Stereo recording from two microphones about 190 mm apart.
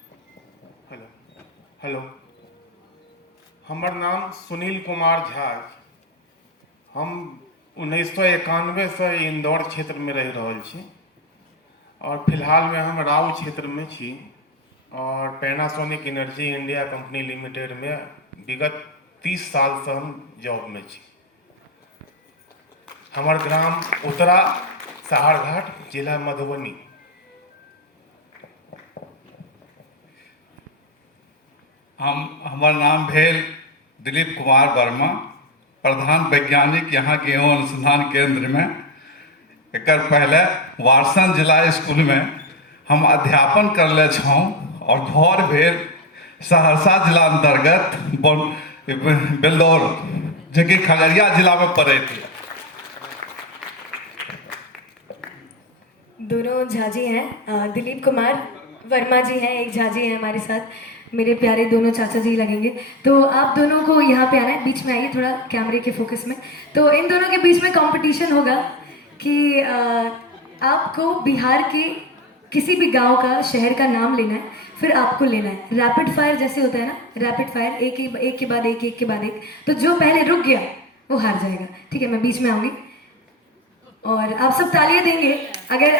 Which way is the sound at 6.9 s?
65° left (ahead or behind).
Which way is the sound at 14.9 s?
60° left (ahead or behind).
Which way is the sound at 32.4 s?
55° left (ahead or behind).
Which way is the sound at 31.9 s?
55° left (ahead or behind).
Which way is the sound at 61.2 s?
50° left (ahead or behind).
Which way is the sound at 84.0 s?
55° left (ahead or behind).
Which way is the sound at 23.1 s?
55° left (ahead or behind).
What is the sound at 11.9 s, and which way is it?
A man's voice, 65° left (ahead or behind).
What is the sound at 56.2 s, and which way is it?
A woman's voice, 60° left (ahead or behind).